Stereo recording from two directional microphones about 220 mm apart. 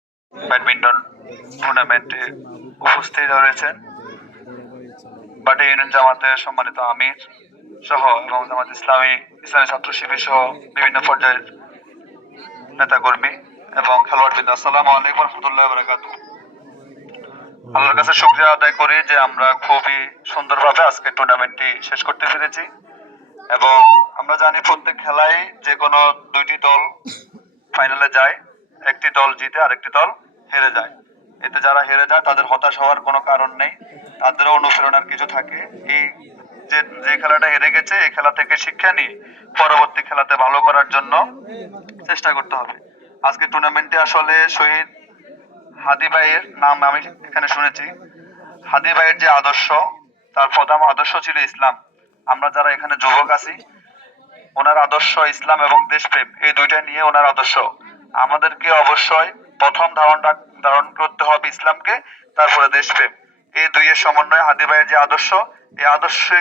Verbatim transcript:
Badminton টুর্নামেন্টে উপস্থিত রয়েছেন বাটি ইউনিয়ন জামাতের সম্মানিত আমির সহ এবং জামাত ইসলামী ইসলামী ছাত্র শিবির সহ বিভিন্ন পর্যায়ের নেতাকর্মী এবং খেলোয়াড়বৃন্দ, আসসালামু আলাইকুম ওয়া রাহমাতুল্লাহি ওয়া বারাকাতুহু। আল্লাহর কাছে শুকরিয়া আদায় করি যে আমরা খুবই সুন্দরভাবে আজকে টুর্নামেন্টটি শেষ করতে পেরেছি এবং আমরা জানি প্রত্যেক খেলায় যে কোনো দুইটি দল ফাইনালে যায়, একটি দল জিতে আরেকটি দল হেরে যায়। এতে যারা হেরে যায় তাদের হতাশ হওয়ার কোনো কারণ নেই, তাদেরও অনুপ্রেরণার কিছু থাকে। এই যে যে খেলাটা হেরে গেছে এই খেলা থেকে শিক্ষা নিয়ে পরবর্তী খেলাতে ভালো করার জন্য চেষ্টা করতে হবে। আজকে টুর্নামেন্টে আসলে শহীদ হাদি ভাইয়ের নাম আমি এখানে শুনেছি। হাদি ভাইয়ের যে আদর্শ, তার প্রধান আদর্শ ছিল ইসলাম। আমরা যারা এখানে যুবক আছি ওনার আদর্শ ইসলাম এবং দেশপ্রেম, এই দুইটা নিয়ে ওনার আদর্শ। আমাদেরকে অবশ্যই প্রথম ধারণ ধারণ করতে হবে ইসলামকে, তারপরে দেশপ্রেম। এই দুইয়ের সমন্বয়ে হাদি ভাইয়ের যে আদর্শ, এই আদর্শ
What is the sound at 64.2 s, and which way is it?
A man's voice, 10° left (ahead or behind).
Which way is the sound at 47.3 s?
20° left (ahead or behind).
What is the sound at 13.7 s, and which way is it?
Speech, 15° right (ahead or behind).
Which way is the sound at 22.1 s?
5° left (ahead or behind).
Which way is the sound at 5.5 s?
5° left (ahead or behind).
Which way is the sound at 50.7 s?
5° left (ahead or behind).